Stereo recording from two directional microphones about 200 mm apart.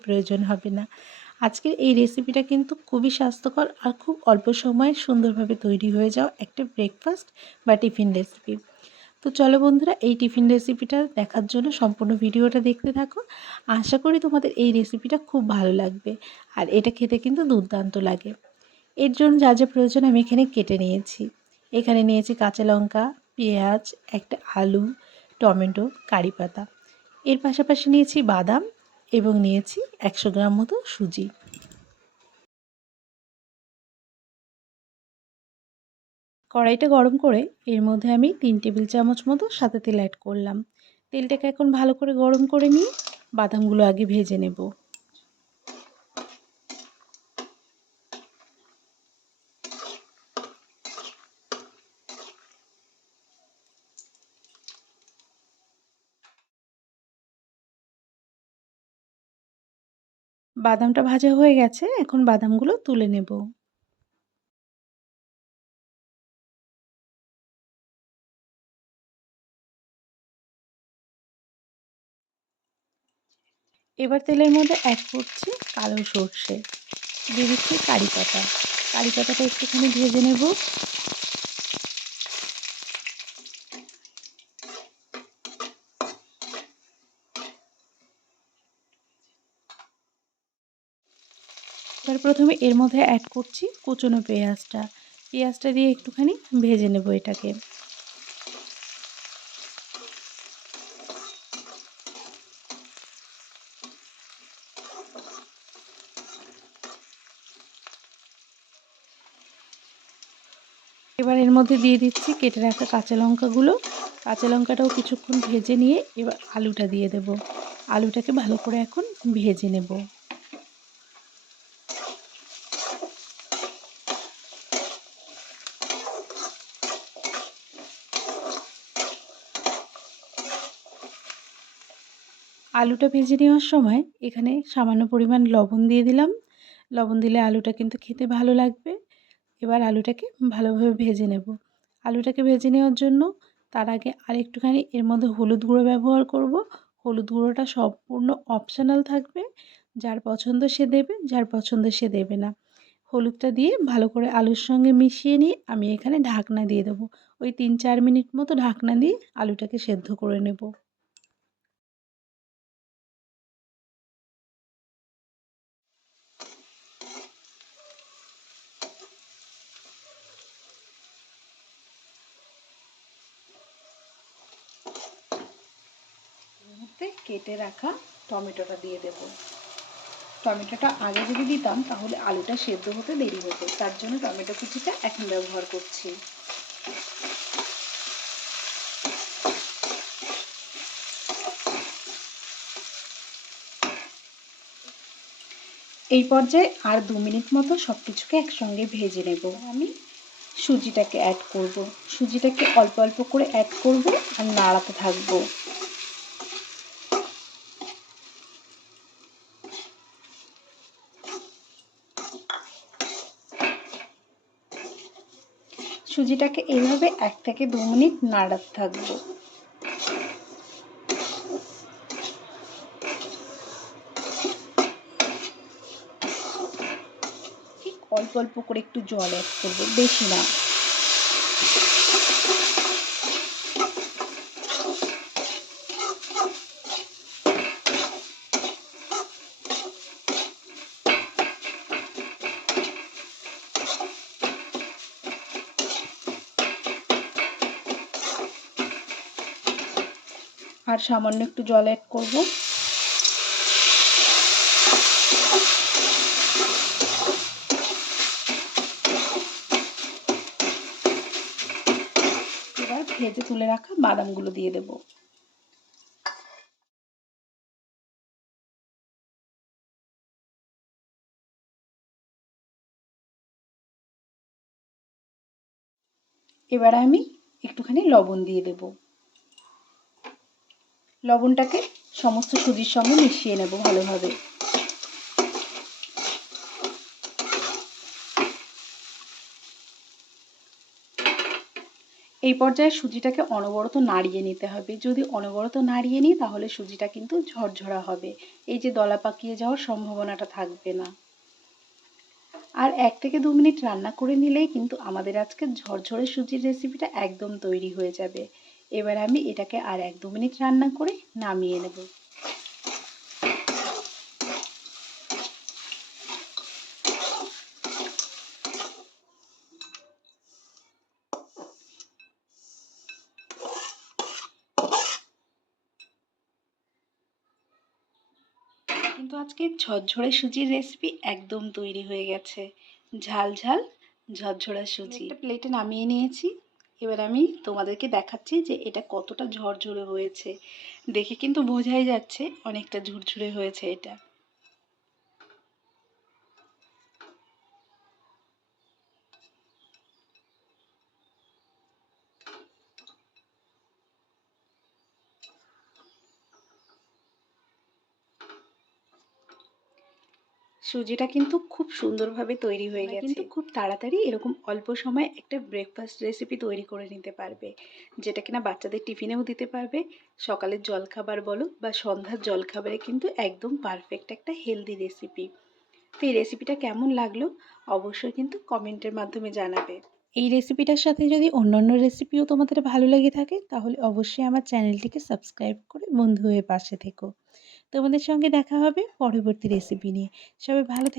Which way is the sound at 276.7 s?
25° left (ahead or behind).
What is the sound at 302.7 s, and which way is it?
Speech, 5° right (ahead or behind).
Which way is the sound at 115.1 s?
30° right (ahead or behind).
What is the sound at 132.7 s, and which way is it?
Speech, 35° right (ahead or behind).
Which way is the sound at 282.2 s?
30° left (ahead or behind).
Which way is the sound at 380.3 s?
35° right (ahead or behind).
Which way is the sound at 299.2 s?
Centre (ahead or behind).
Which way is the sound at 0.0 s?
30° right (ahead or behind).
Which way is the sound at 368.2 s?
5° left (ahead or behind).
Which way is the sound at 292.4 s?
5° right (ahead or behind).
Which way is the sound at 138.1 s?
30° right (ahead or behind).